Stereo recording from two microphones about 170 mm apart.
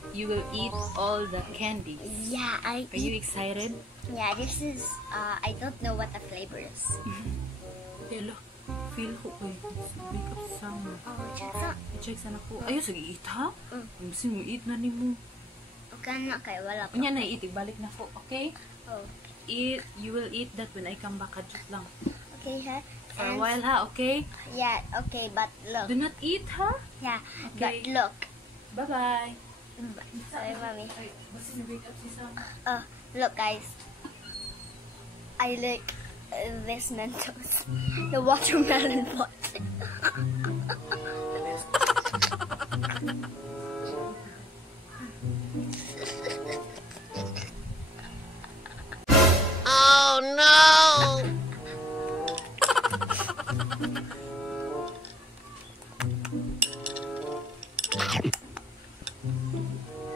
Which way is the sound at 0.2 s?
40° right (ahead or behind).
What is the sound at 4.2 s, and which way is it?
A woman's voice, 5° right (ahead or behind).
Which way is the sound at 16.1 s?
10° right (ahead or behind).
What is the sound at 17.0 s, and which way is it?
A woman's voice, 35° right (ahead or behind).